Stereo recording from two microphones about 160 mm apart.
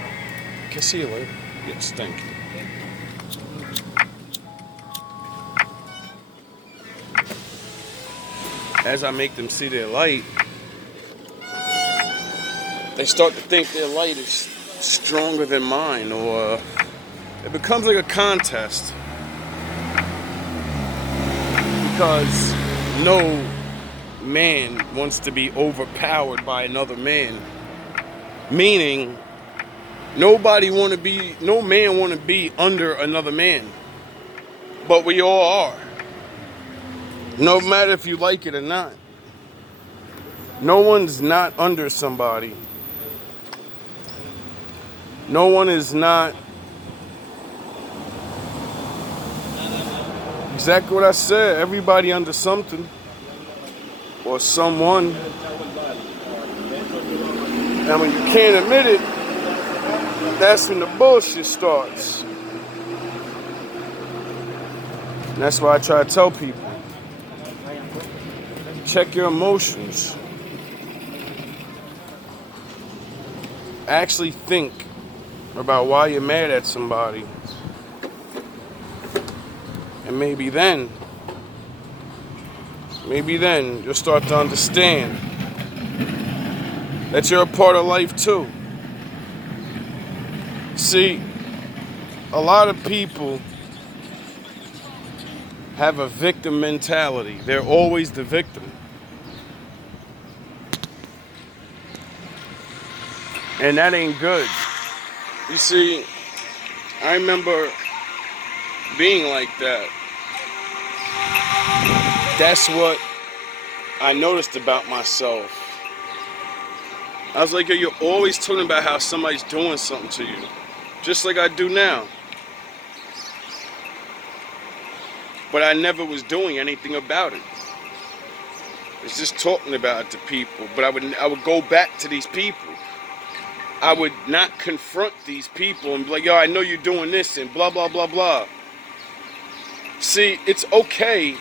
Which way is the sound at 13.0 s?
20° right (ahead or behind).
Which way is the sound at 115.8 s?
70° left (ahead or behind).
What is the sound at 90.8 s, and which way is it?
Speech, 5° right (ahead or behind).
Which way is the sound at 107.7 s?
70° left (ahead or behind).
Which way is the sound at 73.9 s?
10° right (ahead or behind).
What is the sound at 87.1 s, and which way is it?
Speech, 5° right (ahead or behind).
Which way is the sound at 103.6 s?
15° right (ahead or behind).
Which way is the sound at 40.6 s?
15° right (ahead or behind).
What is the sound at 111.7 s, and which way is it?
Music, 75° left (ahead or behind).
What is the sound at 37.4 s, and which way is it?
A man's voice, 20° right (ahead or behind).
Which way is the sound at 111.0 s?
70° left (ahead or behind).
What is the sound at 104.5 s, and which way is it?
Music, 75° left (ahead or behind).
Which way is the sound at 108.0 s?
80° left.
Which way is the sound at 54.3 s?
15° right (ahead or behind).